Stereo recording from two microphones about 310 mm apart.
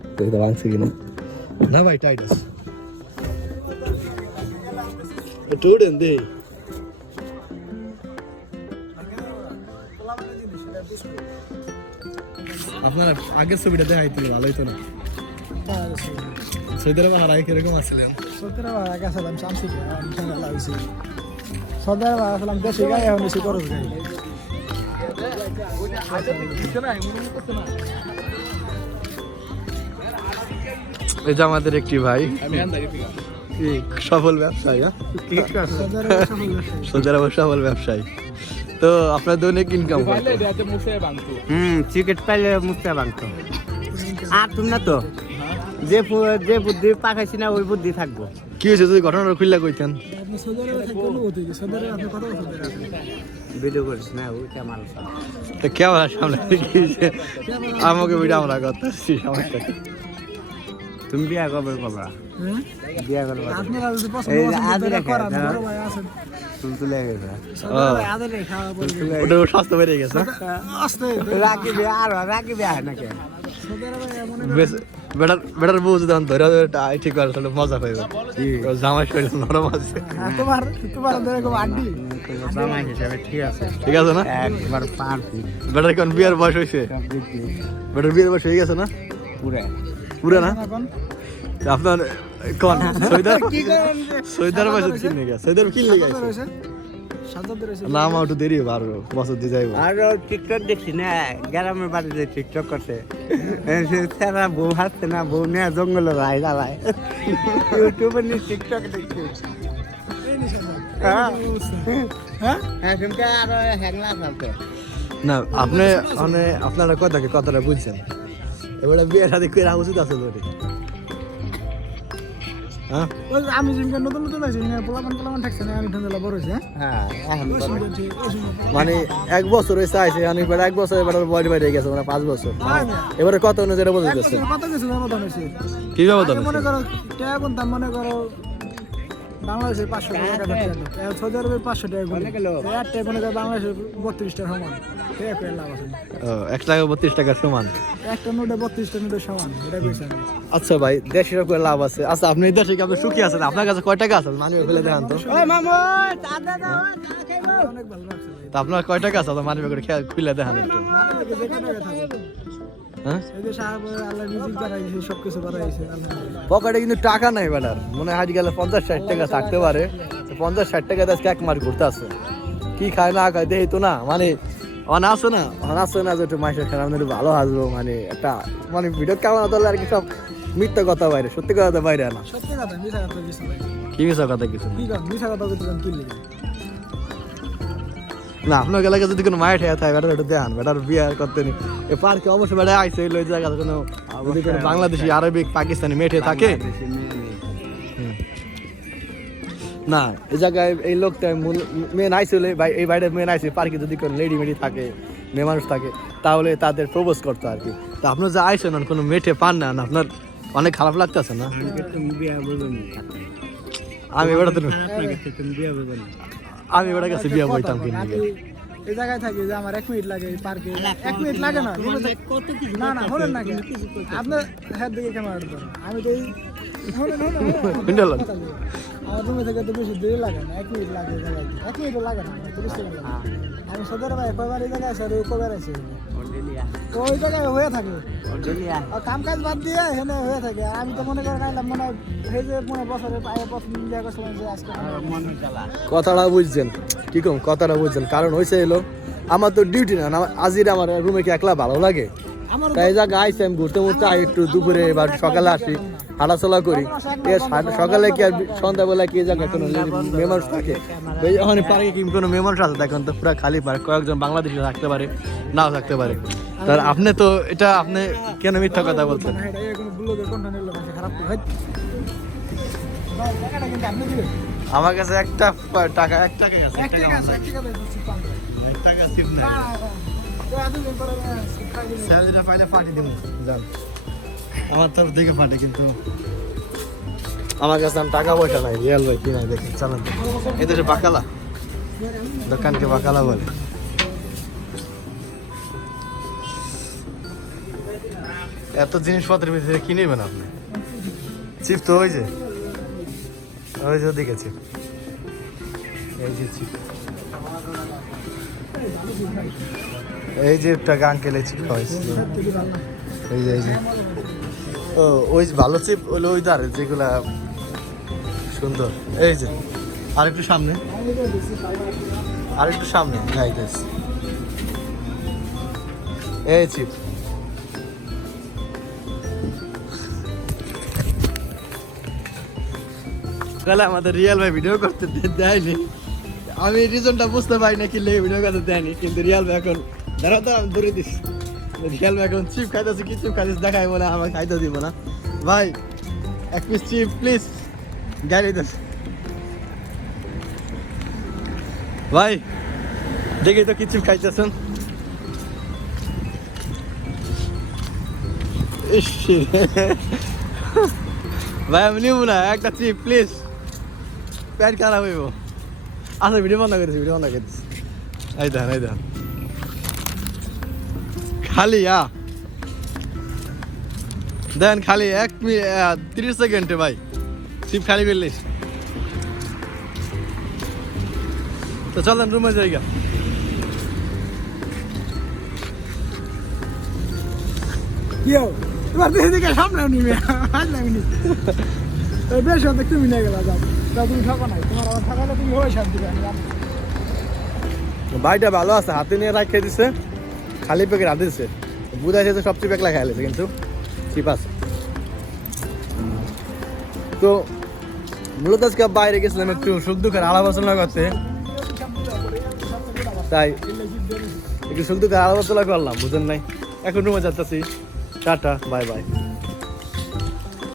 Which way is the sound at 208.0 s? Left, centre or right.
Centre.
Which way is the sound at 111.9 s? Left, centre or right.
Centre.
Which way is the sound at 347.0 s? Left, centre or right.
Centre.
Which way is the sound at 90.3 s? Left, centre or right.
Centre.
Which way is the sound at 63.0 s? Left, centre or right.
Centre.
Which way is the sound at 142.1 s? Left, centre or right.
Left.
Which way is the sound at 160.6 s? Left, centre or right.
Centre.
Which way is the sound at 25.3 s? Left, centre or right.
Centre.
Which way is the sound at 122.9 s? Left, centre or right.
Centre.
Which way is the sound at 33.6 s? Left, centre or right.
Centre.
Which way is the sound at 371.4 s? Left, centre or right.
Centre.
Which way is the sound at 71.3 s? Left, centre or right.
Centre.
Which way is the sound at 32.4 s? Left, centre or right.
Left.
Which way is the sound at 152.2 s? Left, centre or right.
Left.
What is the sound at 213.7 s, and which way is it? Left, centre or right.
Music, centre.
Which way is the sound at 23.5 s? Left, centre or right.
Centre.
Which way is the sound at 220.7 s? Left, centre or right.
Centre.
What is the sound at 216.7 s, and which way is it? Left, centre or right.
A man's voice, centre.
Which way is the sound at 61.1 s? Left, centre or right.
Centre.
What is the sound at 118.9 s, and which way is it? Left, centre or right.
Speech, centre.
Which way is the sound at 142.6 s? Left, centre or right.
Centre.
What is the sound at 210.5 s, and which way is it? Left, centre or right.
A man's voice, centre.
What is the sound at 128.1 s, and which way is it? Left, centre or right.
Speech, centre.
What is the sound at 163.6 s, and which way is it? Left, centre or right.
Speech, centre.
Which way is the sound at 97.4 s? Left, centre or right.
Centre.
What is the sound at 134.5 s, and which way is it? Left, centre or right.
Speech, centre.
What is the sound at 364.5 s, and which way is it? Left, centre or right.
Speech, centre.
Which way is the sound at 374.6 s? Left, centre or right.
Centre.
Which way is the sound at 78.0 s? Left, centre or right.
Left.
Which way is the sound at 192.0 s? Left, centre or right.
Centre.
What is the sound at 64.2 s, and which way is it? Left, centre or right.
Speech, centre.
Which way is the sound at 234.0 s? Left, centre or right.
Centre.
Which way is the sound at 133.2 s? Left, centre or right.
Centre.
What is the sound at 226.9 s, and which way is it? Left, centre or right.
Speech, left.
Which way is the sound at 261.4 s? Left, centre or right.
Left.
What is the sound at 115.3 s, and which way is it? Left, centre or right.
Speech, centre.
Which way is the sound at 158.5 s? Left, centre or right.
Centre.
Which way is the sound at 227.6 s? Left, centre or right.
Centre.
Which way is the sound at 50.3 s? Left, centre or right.
Centre.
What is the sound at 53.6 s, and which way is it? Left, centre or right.
Speech, centre.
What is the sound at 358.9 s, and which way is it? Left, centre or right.
Speech, left.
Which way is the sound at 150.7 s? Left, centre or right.
Centre.